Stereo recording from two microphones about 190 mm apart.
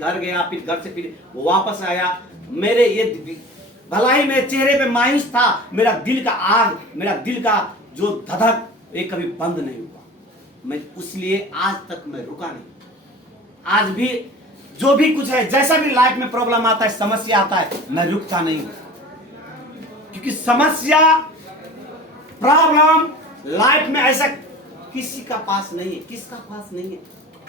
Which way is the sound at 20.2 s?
5° right (ahead or behind).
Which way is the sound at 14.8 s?
5° right (ahead or behind).